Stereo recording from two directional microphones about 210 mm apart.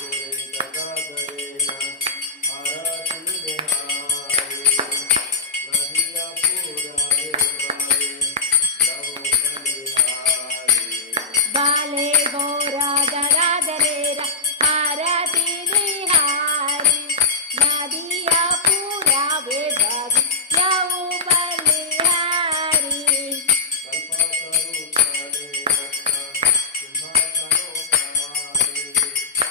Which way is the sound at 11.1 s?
25° right (ahead or behind).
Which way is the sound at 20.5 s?
25° right (ahead or behind).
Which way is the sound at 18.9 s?
25° right (ahead or behind).